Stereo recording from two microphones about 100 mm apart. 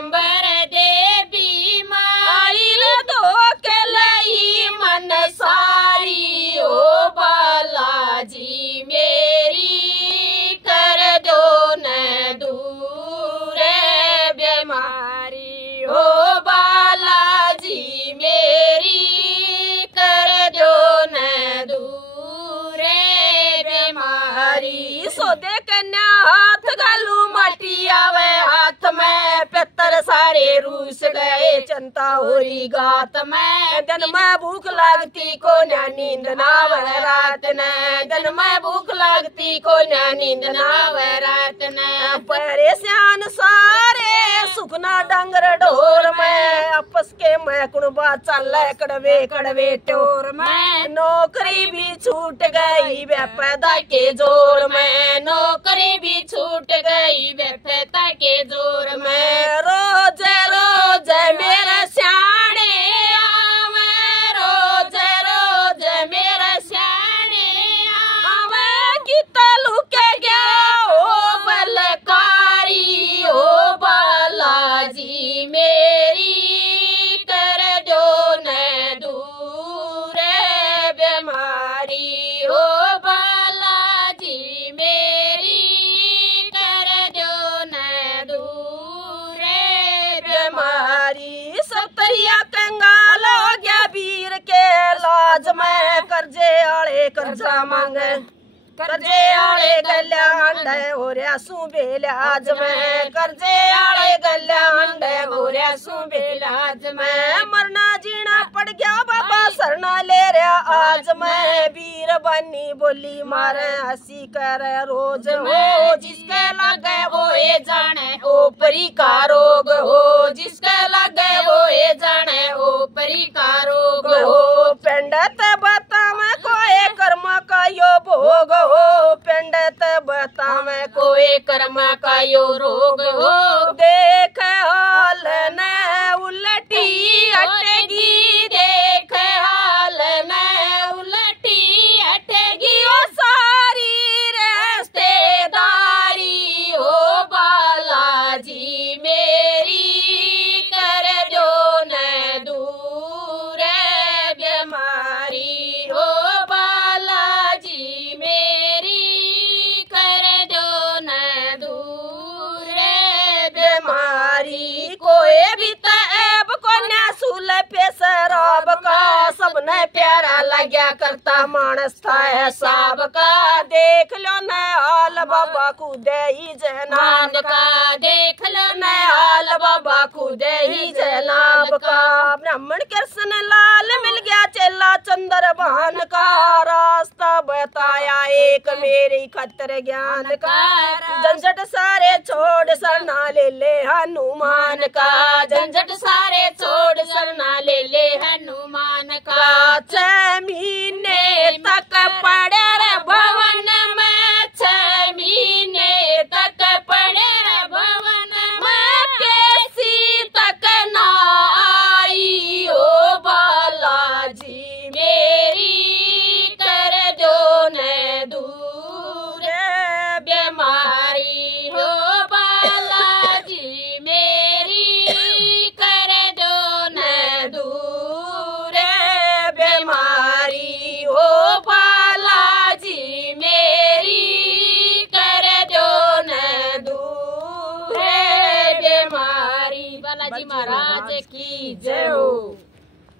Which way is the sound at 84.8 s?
50° left (ahead or behind).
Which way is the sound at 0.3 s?
55° left (ahead or behind).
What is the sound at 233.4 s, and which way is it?
Female singing, 50° left (ahead or behind).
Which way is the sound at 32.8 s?
40° left (ahead or behind).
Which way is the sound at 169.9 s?
40° left (ahead or behind).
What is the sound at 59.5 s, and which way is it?
Yodeling, 5° left (ahead or behind).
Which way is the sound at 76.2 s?
35° right (ahead or behind).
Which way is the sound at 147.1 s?
50° left (ahead or behind).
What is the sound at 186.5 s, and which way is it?
Music, 10° left (ahead or behind).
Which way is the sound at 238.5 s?
40° left (ahead or behind).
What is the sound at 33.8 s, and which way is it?
Speech, 5° left (ahead or behind).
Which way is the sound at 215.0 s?
50° left (ahead or behind).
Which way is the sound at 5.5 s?
45° left (ahead or behind).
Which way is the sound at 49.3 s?
35° right (ahead or behind).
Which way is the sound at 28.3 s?
45° left (ahead or behind).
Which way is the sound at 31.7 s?
Centre (ahead or behind).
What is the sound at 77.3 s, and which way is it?
Music, 45° left (ahead or behind).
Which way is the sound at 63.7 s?
45° left (ahead or behind).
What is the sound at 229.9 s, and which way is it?
Music, 45° left (ahead or behind).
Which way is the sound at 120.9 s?
40° left (ahead or behind).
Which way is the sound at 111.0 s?
Centre (ahead or behind).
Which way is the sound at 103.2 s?
40° right (ahead or behind).